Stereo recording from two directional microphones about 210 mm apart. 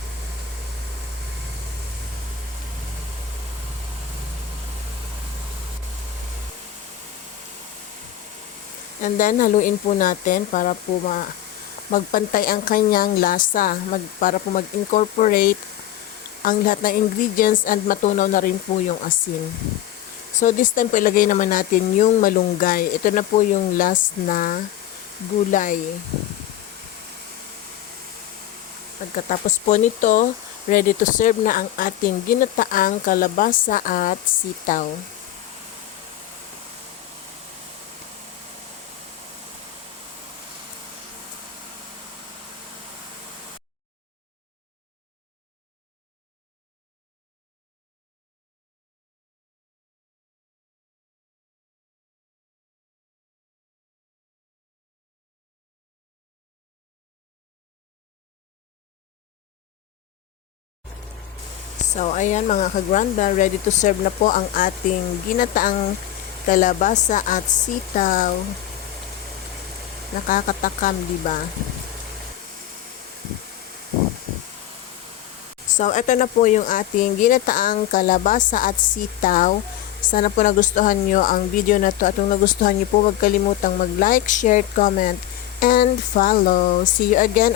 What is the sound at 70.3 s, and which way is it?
Speech, 40° left (ahead or behind).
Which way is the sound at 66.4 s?
40° left (ahead or behind).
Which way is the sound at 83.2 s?
40° left (ahead or behind).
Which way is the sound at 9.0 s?
40° left (ahead or behind).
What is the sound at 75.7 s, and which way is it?
Speech, 35° left (ahead or behind).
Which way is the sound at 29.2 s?
35° left (ahead or behind).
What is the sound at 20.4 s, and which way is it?
Speech, 35° left (ahead or behind).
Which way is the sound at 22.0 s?
35° left (ahead or behind).